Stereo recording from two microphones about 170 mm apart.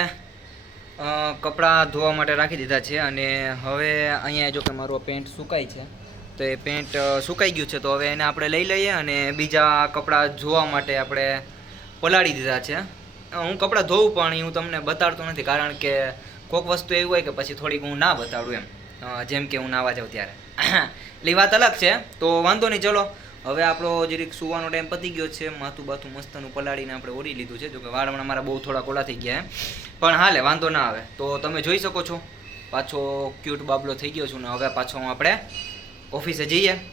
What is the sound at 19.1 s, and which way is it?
A man's voice, centre (ahead or behind).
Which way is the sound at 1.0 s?
5° right (ahead or behind).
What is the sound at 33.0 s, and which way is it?
Speech, 10° right (ahead or behind).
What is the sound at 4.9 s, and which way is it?
Speech, 35° left (ahead or behind).